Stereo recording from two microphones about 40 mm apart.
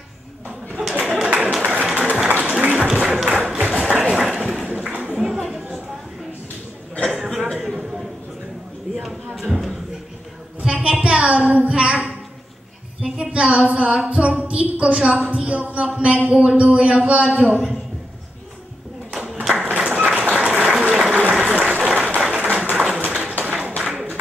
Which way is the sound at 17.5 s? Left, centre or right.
Centre.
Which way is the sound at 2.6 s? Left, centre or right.
Right.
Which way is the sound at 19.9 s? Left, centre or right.
Right.